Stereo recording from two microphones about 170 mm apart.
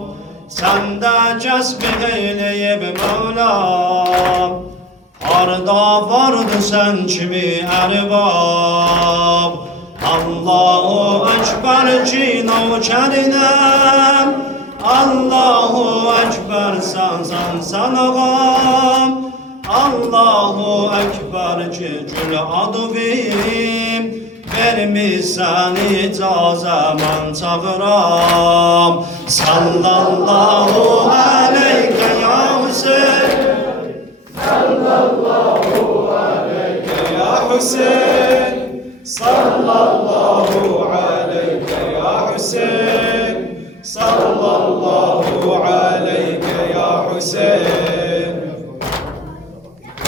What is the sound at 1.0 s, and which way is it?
Mantra, 45° right (ahead or behind).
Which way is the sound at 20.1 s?
45° right (ahead or behind).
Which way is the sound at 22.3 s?
45° right (ahead or behind).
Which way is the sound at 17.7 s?
45° right (ahead or behind).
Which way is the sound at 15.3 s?
40° right (ahead or behind).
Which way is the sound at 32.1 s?
45° right (ahead or behind).